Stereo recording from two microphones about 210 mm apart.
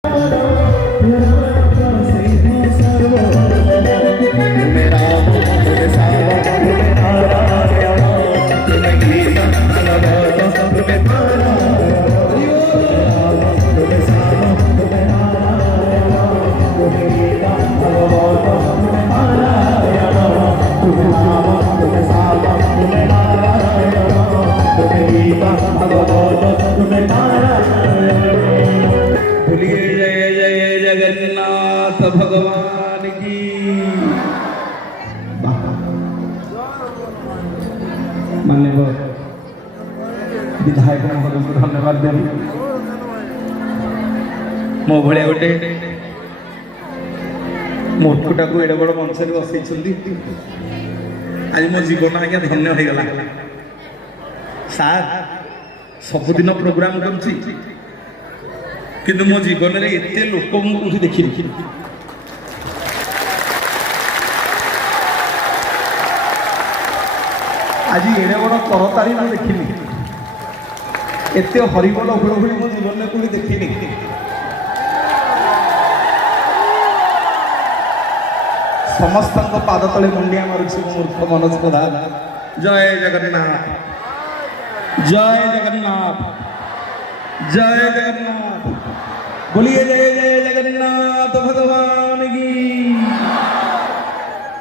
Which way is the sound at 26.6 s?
30° right (ahead or behind).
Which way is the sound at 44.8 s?
5° right (ahead or behind).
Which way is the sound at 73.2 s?
35° left (ahead or behind).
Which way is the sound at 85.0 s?
25° left (ahead or behind).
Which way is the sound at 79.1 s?
Centre (ahead or behind).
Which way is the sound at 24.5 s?
20° right (ahead or behind).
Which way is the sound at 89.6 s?
30° left (ahead or behind).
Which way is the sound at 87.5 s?
50° left (ahead or behind).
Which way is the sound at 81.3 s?
35° left (ahead or behind).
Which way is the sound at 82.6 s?
60° left (ahead or behind).